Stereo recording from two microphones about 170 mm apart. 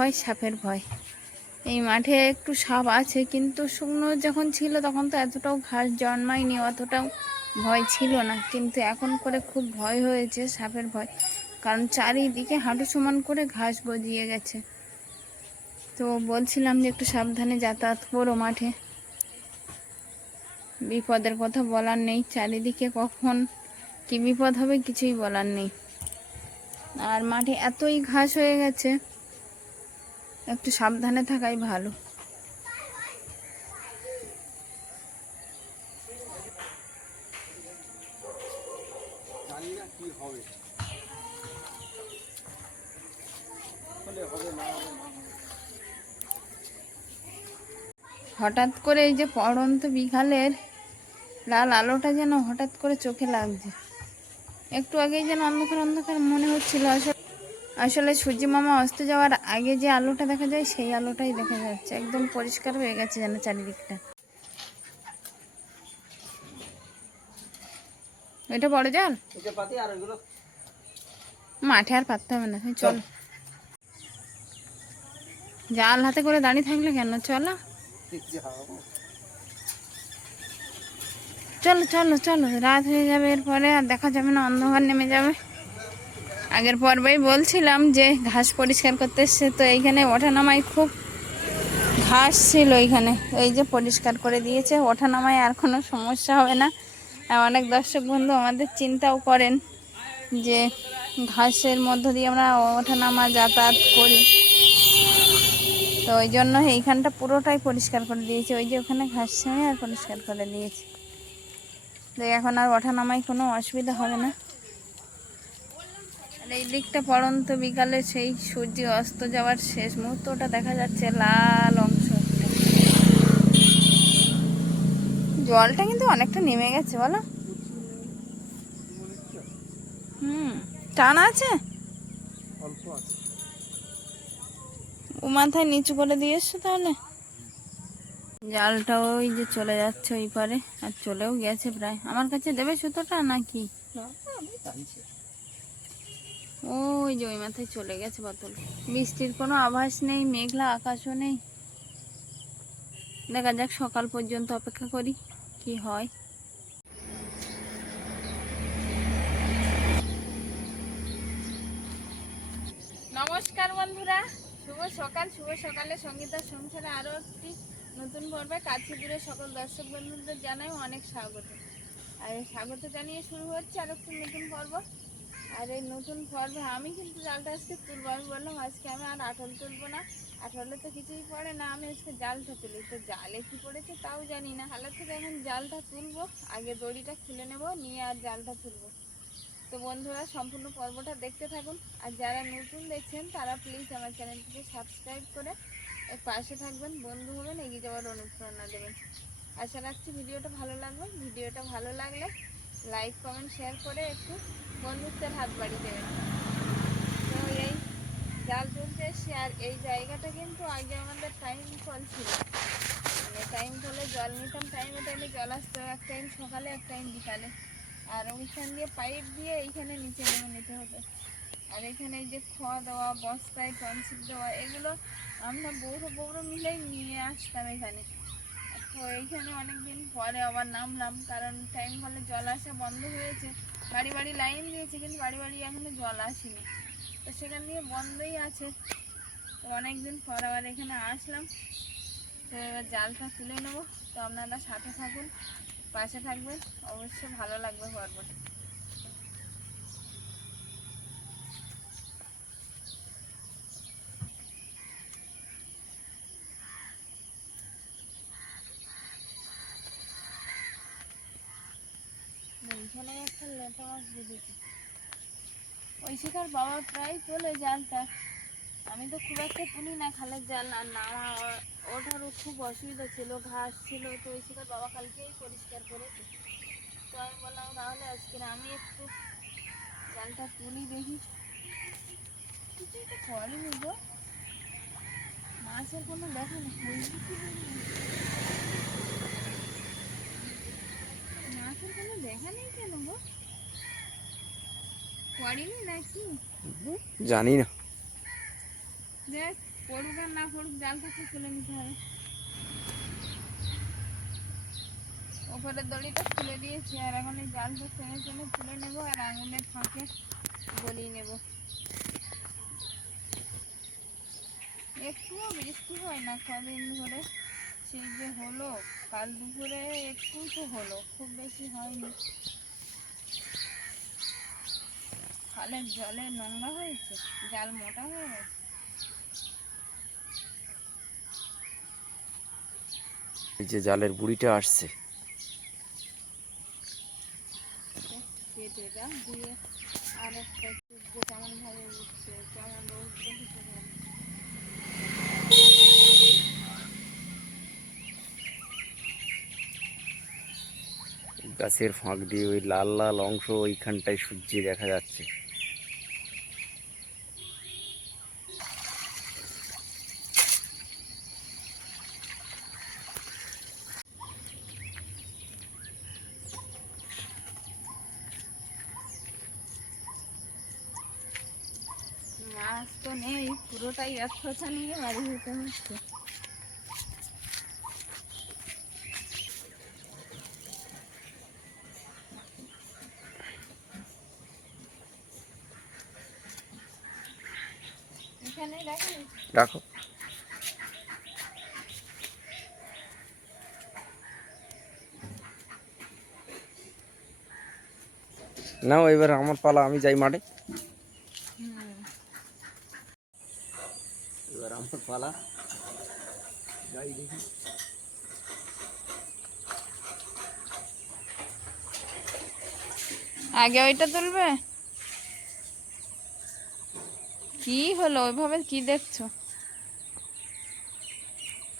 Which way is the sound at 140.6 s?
10° right (ahead or behind).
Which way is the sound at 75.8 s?
15° right (ahead or behind).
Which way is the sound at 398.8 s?
Centre (ahead or behind).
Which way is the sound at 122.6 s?
60° right (ahead or behind).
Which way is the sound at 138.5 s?
15° right (ahead or behind).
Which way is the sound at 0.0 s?
10° right (ahead or behind).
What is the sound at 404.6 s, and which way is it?
Cricket, 25° left (ahead or behind).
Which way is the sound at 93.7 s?
15° right (ahead or behind).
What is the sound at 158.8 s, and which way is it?
Vehicle, 50° right (ahead or behind).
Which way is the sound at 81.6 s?
10° right (ahead or behind).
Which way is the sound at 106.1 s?
25° right (ahead or behind).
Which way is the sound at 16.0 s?
15° right (ahead or behind).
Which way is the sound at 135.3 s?
30° right (ahead or behind).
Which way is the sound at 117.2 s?
15° right (ahead or behind).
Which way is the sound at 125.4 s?
20° right (ahead or behind).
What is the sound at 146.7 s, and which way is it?
Speech, 5° right (ahead or behind).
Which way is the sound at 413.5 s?
5° left (ahead or behind).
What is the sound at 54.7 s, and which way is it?
A woman's voice, 5° right (ahead or behind).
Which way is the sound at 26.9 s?
30° right (ahead or behind).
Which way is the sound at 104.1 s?
65° right (ahead or behind).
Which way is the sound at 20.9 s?
10° right (ahead or behind).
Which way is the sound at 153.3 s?
10° right (ahead or behind).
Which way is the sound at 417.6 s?
Centre (ahead or behind).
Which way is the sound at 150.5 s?
5° left (ahead or behind).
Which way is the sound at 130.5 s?
25° right (ahead or behind).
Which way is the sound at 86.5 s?
10° right (ahead or behind).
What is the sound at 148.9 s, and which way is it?
Speech, 20° right (ahead or behind).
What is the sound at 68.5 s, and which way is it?
Speech, 10° right (ahead or behind).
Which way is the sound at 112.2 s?
15° right (ahead or behind).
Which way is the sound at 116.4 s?
20° right (ahead or behind).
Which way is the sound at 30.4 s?
15° right (ahead or behind).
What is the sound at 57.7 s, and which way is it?
Speech, 10° right (ahead or behind).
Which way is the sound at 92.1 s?
20° right (ahead or behind).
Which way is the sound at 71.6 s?
10° right (ahead or behind).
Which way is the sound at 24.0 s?
10° right (ahead or behind).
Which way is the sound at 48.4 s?
5° right (ahead or behind).